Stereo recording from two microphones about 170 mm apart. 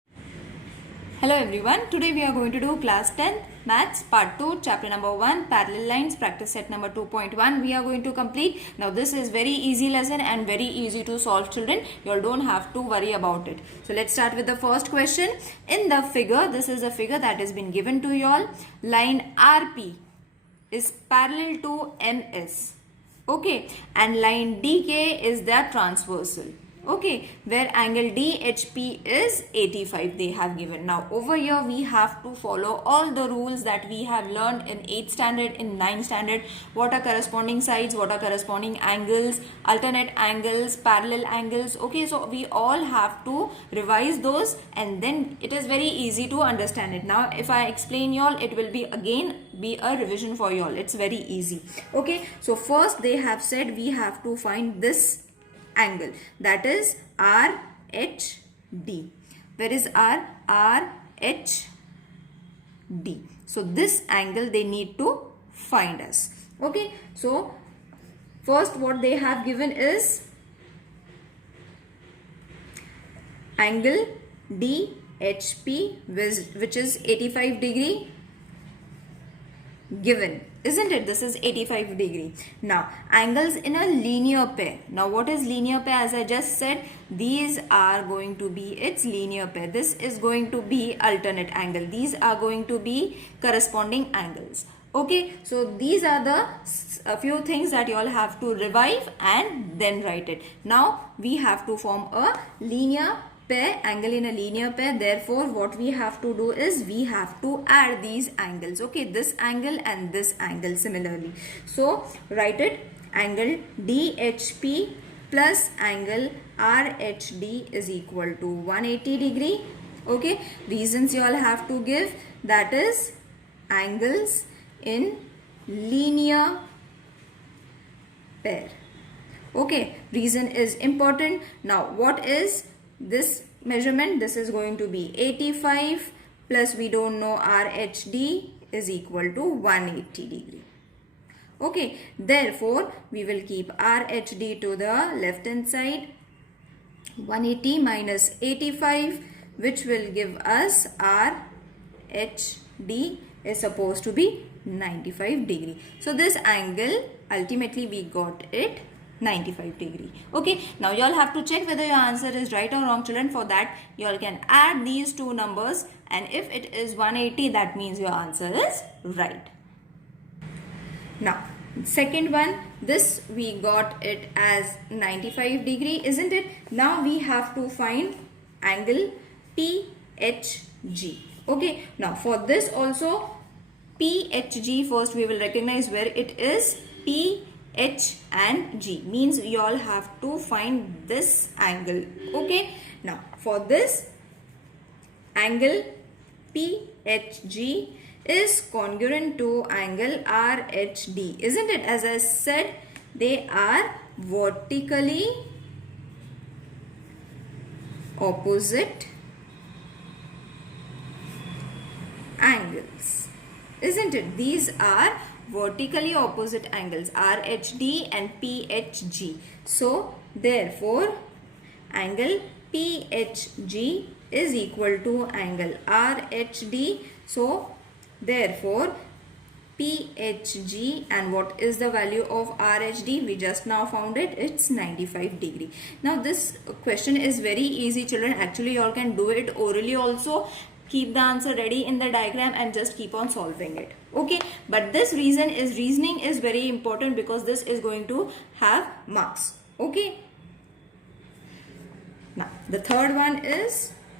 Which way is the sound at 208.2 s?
60° left (ahead or behind).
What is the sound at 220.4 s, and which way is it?
A woman's voice, 55° left (ahead or behind).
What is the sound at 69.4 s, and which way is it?
A woman's voice, 70° left (ahead or behind).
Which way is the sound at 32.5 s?
35° left (ahead or behind).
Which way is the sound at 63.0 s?
45° left (ahead or behind).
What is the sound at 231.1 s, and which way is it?
A woman's voice, 50° left (ahead or behind).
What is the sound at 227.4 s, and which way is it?
A woman's voice, 55° left (ahead or behind).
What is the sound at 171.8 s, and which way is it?
A woman's voice, 55° left (ahead or behind).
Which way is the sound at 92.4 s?
45° left (ahead or behind).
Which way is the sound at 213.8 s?
55° left (ahead or behind).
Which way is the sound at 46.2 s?
35° left (ahead or behind).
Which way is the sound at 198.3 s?
60° left (ahead or behind).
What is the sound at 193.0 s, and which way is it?
A woman's voice, 55° left (ahead or behind).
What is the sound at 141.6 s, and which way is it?
A woman's voice, 55° left (ahead or behind).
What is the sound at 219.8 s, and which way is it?
A woman's voice, 70° left (ahead or behind).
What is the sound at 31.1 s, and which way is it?
A woman's voice, 50° left (ahead or behind).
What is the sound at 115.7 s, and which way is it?
A woman's voice, 60° left (ahead or behind).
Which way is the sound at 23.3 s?
35° left (ahead or behind).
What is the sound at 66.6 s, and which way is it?
A woman's voice, 65° left (ahead or behind).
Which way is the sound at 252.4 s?
40° left (ahead or behind).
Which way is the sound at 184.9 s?
40° left (ahead or behind).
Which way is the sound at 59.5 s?
45° left (ahead or behind).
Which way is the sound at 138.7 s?
55° left (ahead or behind).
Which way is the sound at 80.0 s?
55° left (ahead or behind).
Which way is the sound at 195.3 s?
60° left (ahead or behind).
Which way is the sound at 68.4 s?
70° left (ahead or behind).